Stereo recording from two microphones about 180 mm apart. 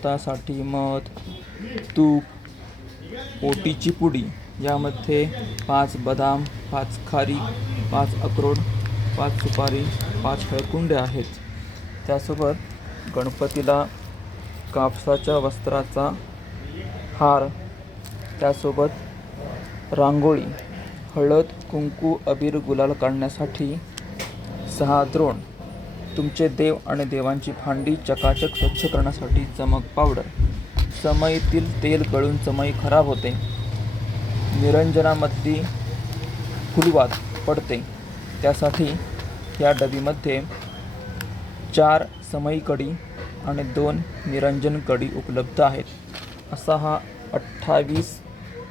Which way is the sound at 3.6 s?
15° left (ahead or behind).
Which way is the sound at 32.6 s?
10° left (ahead or behind).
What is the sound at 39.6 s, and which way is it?
Speech, 10° left (ahead or behind).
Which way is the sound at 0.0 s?
10° left (ahead or behind).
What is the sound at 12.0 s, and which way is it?
Speech, 15° left (ahead or behind).